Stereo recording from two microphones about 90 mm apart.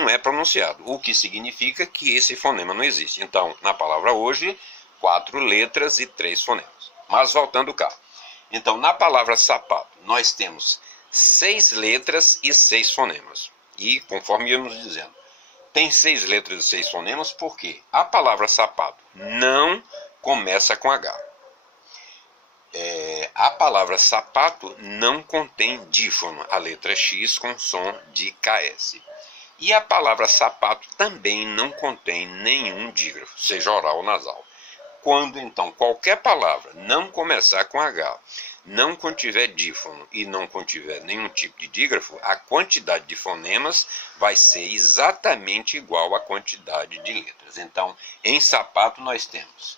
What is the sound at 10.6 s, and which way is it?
Speech, 20° right (ahead or behind).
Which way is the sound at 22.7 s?
25° right (ahead or behind).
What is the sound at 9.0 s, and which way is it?
Speech, 15° right (ahead or behind).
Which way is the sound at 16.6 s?
20° right (ahead or behind).